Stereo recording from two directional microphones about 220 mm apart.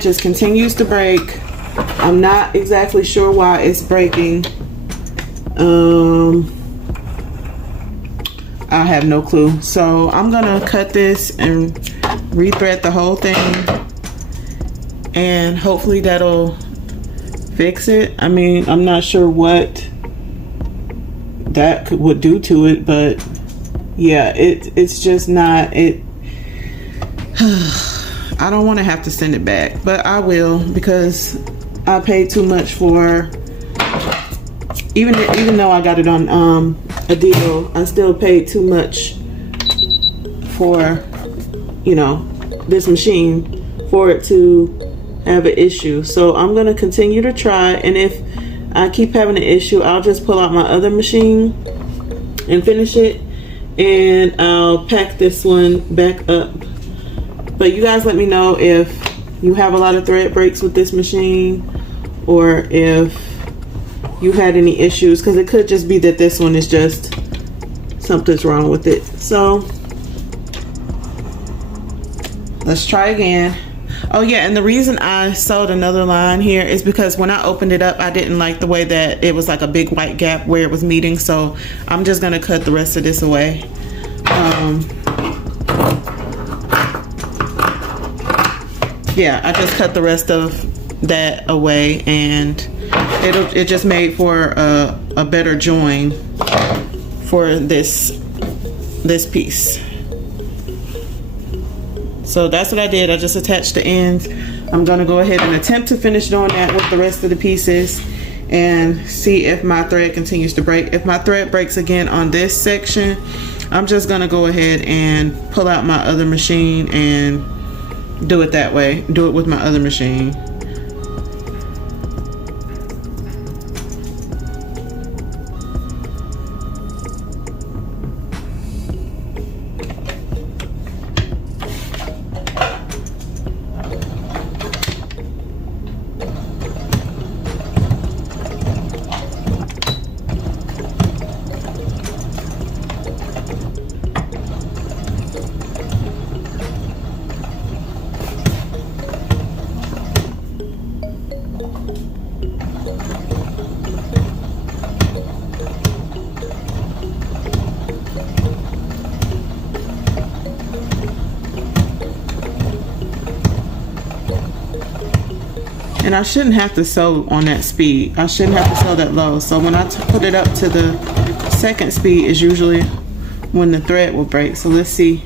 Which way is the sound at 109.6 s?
50° right (ahead or behind).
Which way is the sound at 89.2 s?
50° right (ahead or behind).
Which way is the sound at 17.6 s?
50° right (ahead or behind).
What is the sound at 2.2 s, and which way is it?
Speech, 45° right (ahead or behind).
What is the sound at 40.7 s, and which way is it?
Speech, 45° right (ahead or behind).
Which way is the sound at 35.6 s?
45° right (ahead or behind).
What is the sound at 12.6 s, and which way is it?
Speech, 50° right (ahead or behind).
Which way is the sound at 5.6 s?
35° right (ahead or behind).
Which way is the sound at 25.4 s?
40° right (ahead or behind).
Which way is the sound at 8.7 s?
45° right (ahead or behind).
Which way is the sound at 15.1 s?
50° right (ahead or behind).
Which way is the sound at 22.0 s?
35° right (ahead or behind).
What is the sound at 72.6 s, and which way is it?
Speech, 50° right (ahead or behind).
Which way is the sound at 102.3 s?
30° right (ahead or behind).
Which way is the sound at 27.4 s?
50° right (ahead or behind).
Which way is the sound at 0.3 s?
45° right (ahead or behind).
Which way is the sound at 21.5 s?
40° right (ahead or behind).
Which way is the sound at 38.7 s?
35° right (ahead or behind).